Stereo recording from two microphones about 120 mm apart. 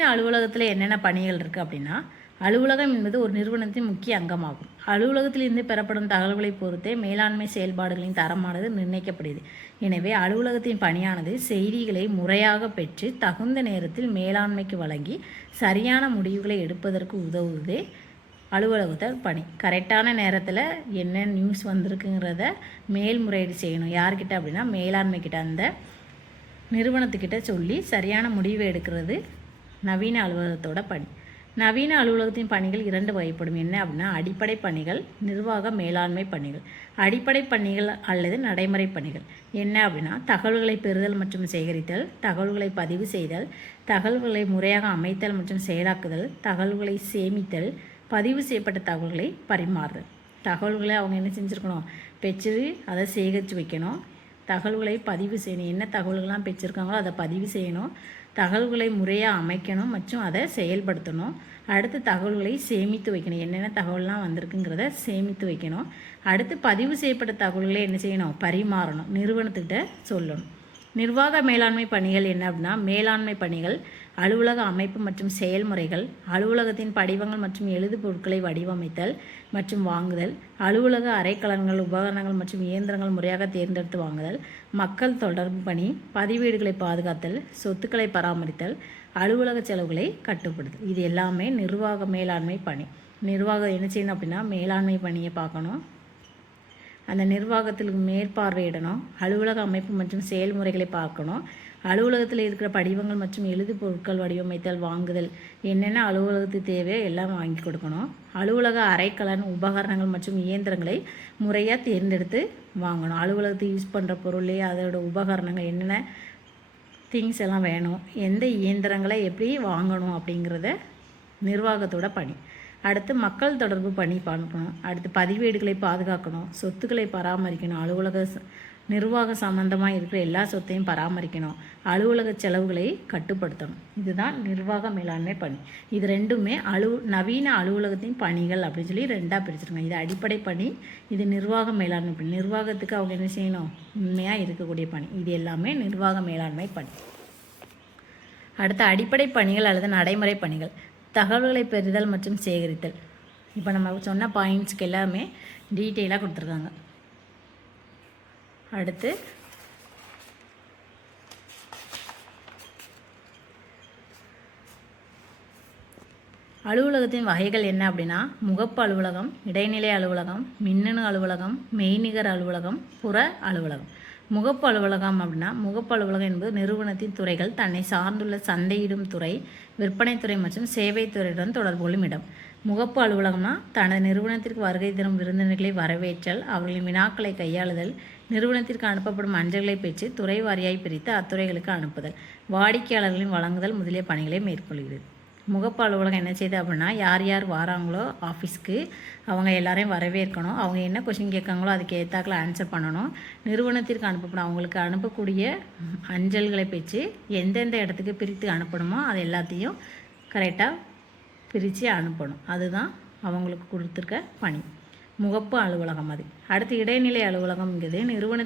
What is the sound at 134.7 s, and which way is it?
A woman's voice, 25° right (ahead or behind).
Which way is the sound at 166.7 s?
10° right (ahead or behind).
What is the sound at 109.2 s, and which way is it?
A woman's voice, 15° right (ahead or behind).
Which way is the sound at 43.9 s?
15° right (ahead or behind).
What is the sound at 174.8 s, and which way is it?
A woman's voice, 10° right (ahead or behind).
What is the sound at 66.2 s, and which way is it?
A woman's voice, 15° right (ahead or behind).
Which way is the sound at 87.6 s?
15° right (ahead or behind).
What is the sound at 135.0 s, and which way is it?
A woman's voice, 10° right (ahead or behind).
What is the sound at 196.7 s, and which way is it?
A woman's voice, 10° right (ahead or behind).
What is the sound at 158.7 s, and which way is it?
Speech, 5° right (ahead or behind).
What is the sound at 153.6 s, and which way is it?
Speech, 25° right (ahead or behind).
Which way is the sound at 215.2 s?
10° right (ahead or behind).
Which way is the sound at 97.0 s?
15° right (ahead or behind).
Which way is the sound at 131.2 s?
20° right (ahead or behind).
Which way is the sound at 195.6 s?
10° right (ahead or behind).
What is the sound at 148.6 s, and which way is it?
A woman's voice, 15° right (ahead or behind).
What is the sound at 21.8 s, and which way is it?
Speech, 15° right (ahead or behind).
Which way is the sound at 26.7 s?
10° right (ahead or behind).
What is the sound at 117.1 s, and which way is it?
A woman's voice, 15° right (ahead or behind).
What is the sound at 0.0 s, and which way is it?
A woman's voice, 5° right (ahead or behind).